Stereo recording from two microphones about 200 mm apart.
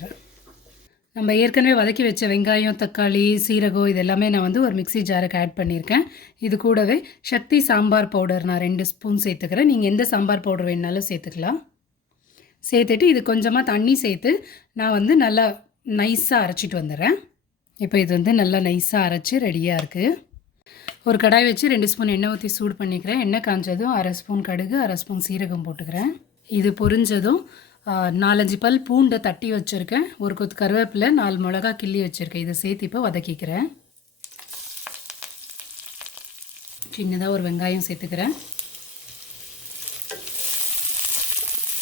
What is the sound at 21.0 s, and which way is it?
Speech, 55° left (ahead or behind).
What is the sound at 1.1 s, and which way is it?
Speech, 50° left (ahead or behind).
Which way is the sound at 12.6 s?
50° left (ahead or behind).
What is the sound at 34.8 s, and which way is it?
Frying, 5° right (ahead or behind).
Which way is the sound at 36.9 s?
55° left (ahead or behind).